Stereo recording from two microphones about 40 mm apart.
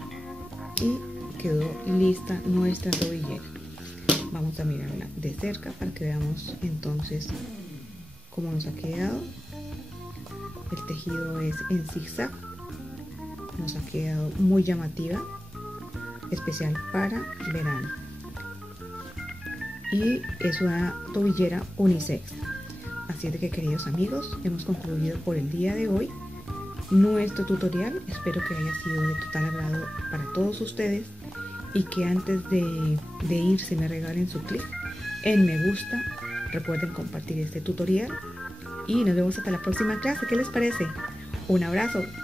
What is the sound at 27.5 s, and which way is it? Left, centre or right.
Speech, centre.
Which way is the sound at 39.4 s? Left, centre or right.
Centre.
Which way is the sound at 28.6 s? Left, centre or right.
Centre.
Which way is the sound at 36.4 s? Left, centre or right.
Centre.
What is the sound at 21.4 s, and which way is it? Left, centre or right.
Speech, left.